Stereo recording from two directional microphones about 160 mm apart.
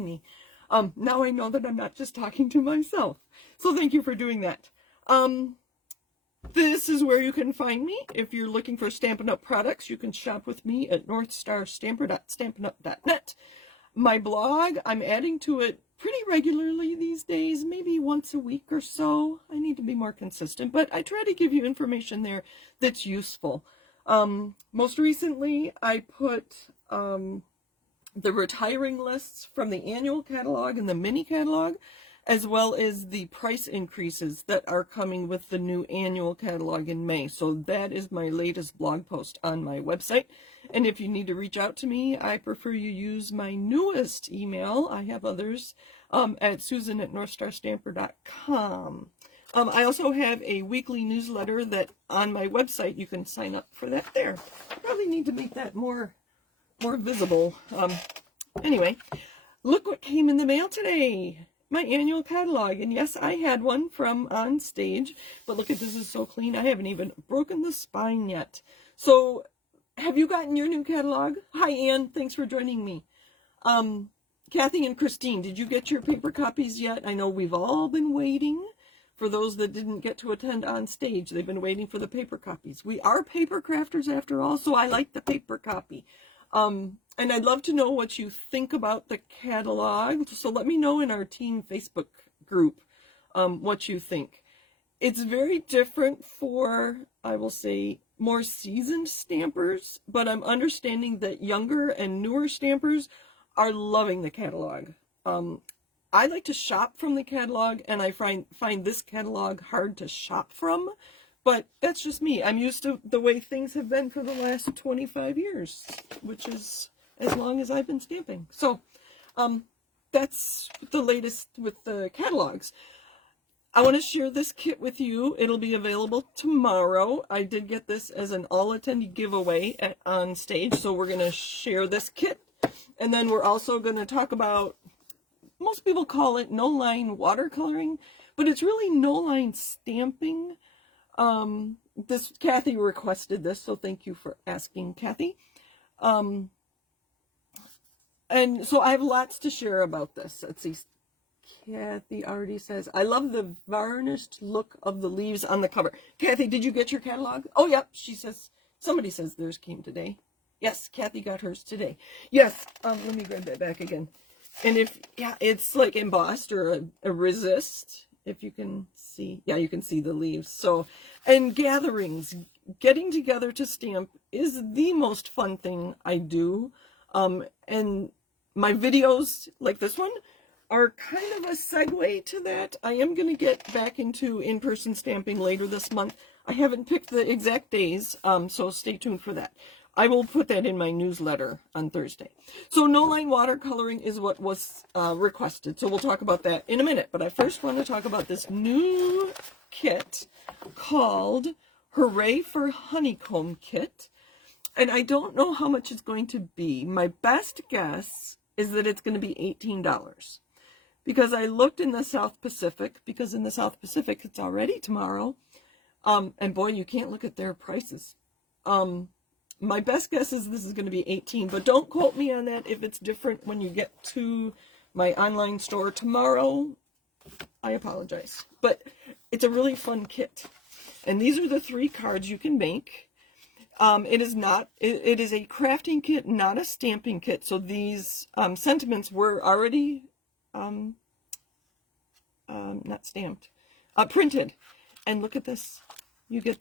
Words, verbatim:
me. Um, now I know that I'm not just talking to myself. So thank you for doing that. Um, this is where you can find me. If you're looking for Stampin' Up! Products, you can shop with me at north star stamper dot stampin up dot net. My blog, I'm adding to it pretty regularly these days, maybe once a week or so. I need to be more consistent, but I try to give you information there that's useful. Um, most recently, I put um, the retiring lists from the annual catalog and the mini catalog, as well as the price increases that are coming with the new annual catalog in May. So that is my latest blog post on my website. And if you need to reach out to me, I prefer you use my newest email. I have others um, at susan at north star stamper dot com. Um, I also have a weekly newsletter that on my website, you can sign up for that there. I probably need to make that more, more visible. Um, anyway, look what came in the mail today. My annual catalog. And yes, I had one from on stage, but look at this, is so clean. I haven't even broken the spine yet. So have you gotten your new catalog? Hi, Ann. Thanks for joining me. Um, Kathy and Christine, did you get your paper copies yet? I know we've all been waiting. For those that didn't get to attend on stage, they've been waiting for the paper copies. We are paper crafters after all, so I like the paper copy. Um, and I'd love to know what you think about the catalog. So let me know in our team Facebook group um, what you think. It's very different for, I will say, more seasoned stampers, but I'm understanding that younger and newer stampers are loving the catalog. Um, I like to shop from the catalog, and I find find this catalog hard to shop from, but that's just me. I'm used to the way things have been for the last twenty-five years, which is as long as I've been stamping. So um, that's the latest with the catalogs. I want to share this kit with you. It'll be available tomorrow. I did get this as an all-attendee giveaway at, on stage, so we're going to share this kit. And then we're also going to talk about, most people call it no-line watercoloring, but it's really no-line stamping. Um, this Kathy requested this, so thank you for asking, Kathy. Um, and so I have lots to share about this. Let's see. Kathy already says, I love the varnished look of the leaves on the cover. Kathy, did you get your catalog? Oh, yep. She says, somebody says theirs came today. Yes, Kathy got hers today. Yes. Um, let me grab that back again. And if, yeah, it's like embossed or a, a resist, if you can see. Yeah, you can see the leaves. So, and gatherings, getting together to stamp is the most fun thing I do. Um, and my videos like this one are kind of a segue to that. I am going to get back into in-person stamping later this month. I haven't picked the exact days, um, so stay tuned for that. I will put that in my newsletter on Thursday. So no-line watercoloring is what was uh, requested. So we'll talk about that in a minute. But I first want to talk about this new kit called Hooray for Honeycomb Kit. And I don't know how much it's going to be. My best guess is that it's going to be eighteen dollars. Because I looked in the South Pacific, because in the South Pacific it's already tomorrow. Um, and boy, you can't look at their prices. Um... My best guess is this is going to be eighteen dollars, but don't quote me on that if it's different when you get to my online store tomorrow. I apologize. But it's a really fun kit. And these are the three cards you can make. Um, it is not, it, it is a crafting kit, not a stamping kit. So these um, sentiments were already, um, um, not stamped, uh, printed. And look at this. You get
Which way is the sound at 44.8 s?
40° left (ahead or behind).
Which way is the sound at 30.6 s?
40° left (ahead or behind).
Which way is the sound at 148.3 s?
40° left (ahead or behind).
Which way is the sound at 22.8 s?
40° left (ahead or behind).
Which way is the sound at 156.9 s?
30° left (ahead or behind).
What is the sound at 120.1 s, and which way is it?
Speech, 40° left (ahead or behind).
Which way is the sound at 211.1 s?
30° left (ahead or behind).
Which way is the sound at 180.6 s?
55° left (ahead or behind).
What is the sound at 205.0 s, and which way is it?
Speech, 35° left (ahead or behind).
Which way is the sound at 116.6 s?
45° left (ahead or behind).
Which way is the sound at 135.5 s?
40° left (ahead or behind).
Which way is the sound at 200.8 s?
45° left (ahead or behind).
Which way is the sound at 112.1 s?
40° left (ahead or behind).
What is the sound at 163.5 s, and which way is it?
Speech, 65° left (ahead or behind).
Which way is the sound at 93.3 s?
40° left (ahead or behind).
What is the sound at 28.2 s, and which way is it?
Speech, 35° left (ahead or behind).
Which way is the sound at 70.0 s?
35° left (ahead or behind).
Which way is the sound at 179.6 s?
40° left (ahead or behind).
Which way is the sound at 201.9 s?
40° left (ahead or behind).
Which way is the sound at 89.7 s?
35° left (ahead or behind).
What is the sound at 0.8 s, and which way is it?
Speech, 35° left (ahead or behind).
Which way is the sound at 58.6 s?
45° left (ahead or behind).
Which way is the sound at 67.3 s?
45° left (ahead or behind).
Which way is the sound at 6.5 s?
45° left (ahead or behind).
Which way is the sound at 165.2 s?
50° left (ahead or behind).